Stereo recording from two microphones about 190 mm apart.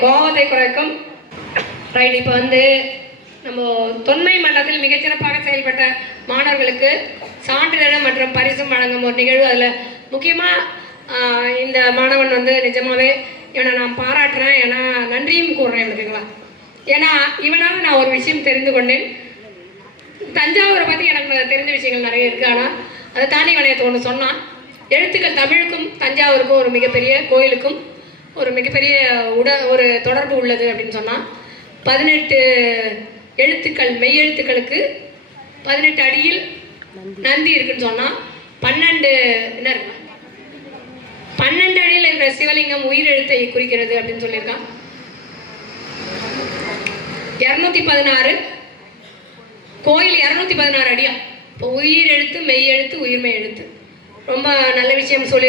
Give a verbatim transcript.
கோபத்தை குறைக்கும். ரைட். இப்போ வந்து நம்ம தொன்மை மண்டலத்தில் மிகச்சிறப்பாக செயல்பட்ட மாணவர்களுக்கு சான்றிதழ் மற்றும் பரிசும் வழங்கும் ஒரு நிகழ்வு. அதில் முக்கியமாக இந்த மாணவன் வந்து நிஜமாகவே இவனை நான் பாராட்டுறேன், ஏன்னா நன்றியும் கூறுறேன் இவனுக்குங்களா. ஏன்னா இவனால் நான் ஒரு விஷயம் தெரிந்து கொண்டேன். தஞ்சாவூரை பற்றி எனக்கு தெரிஞ்ச விஷயங்கள் நிறைய இருக்குது, ஆனால் அதை தாண்டி இவனை ஒன்று சொன்னான். எழுத்துக்கள் தமிழுக்கும் தஞ்சாவூருக்கும் ஒரு மிகப்பெரிய கோயிலுக்கும் ஒரு மிகப்பெரிய உட ஒரு தொடர்பு உள்ளது அப்படின்னு சொன்னால், பதினெட்டு எழுத்துக்கள் மெய்யெழுத்துக்களுக்கு பதினெட்டு அடியில் நந்தி இருக்குன்னு சொன்னால், பன்னெண்டு என்ன இருக்கு பன்னெண்டு அடியில் இருக்கிற சிவலிங்கம் உயிரெழுத்தை குறிக்கிறது அப்படின்னு சொல்லியிருக்கான். இரநூத்தி பதினாறு கோயில் இரநூத்தி பதினாறு அடியா. இப்போ உயிர் எழுத்து மெய் எழுத்து உயிர்மெய் எழுத்து ரொம்ப நல்ல விஷயம் சொல்லி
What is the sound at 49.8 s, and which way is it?
A woman's voice, 55° right (ahead or behind).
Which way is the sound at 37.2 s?
55° right (ahead or behind).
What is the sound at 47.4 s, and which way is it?
A woman's voice, 55° right (ahead or behind).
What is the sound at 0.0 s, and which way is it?
A woman's voice, 50° right (ahead or behind).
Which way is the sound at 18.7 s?
50° right (ahead or behind).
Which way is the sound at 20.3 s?
55° right (ahead or behind).